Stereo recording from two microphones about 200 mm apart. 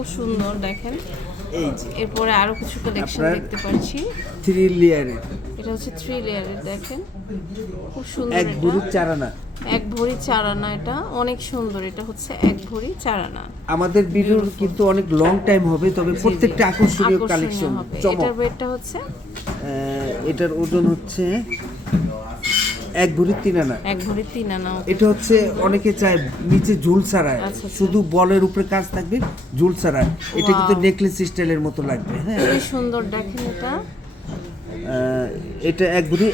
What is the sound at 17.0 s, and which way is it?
A woman's voice, 25° left (ahead or behind).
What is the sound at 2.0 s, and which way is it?
Speech, 35° left (ahead or behind).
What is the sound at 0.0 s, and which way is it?
Speech, 35° left (ahead or behind).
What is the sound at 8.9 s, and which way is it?
Speech, centre (ahead or behind).